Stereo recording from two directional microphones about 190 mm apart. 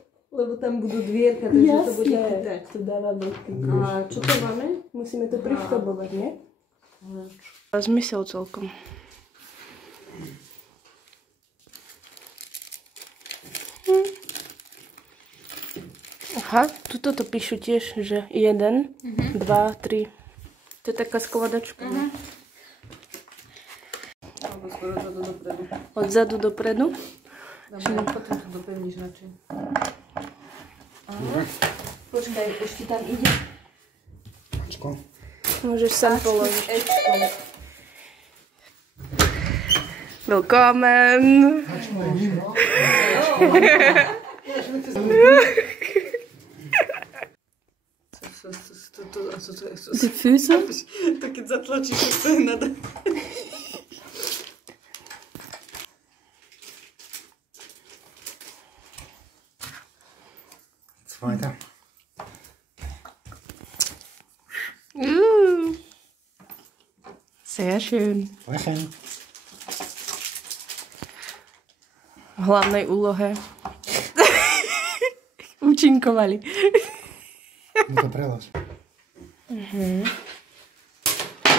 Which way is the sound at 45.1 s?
10° left (ahead or behind).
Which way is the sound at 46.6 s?
5° left (ahead or behind).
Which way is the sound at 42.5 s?
10° left (ahead or behind).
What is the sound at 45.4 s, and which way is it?
Giggle, 5° left (ahead or behind).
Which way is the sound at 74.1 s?
Centre (ahead or behind).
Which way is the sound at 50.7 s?
25° left (ahead or behind).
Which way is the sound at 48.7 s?
20° left (ahead or behind).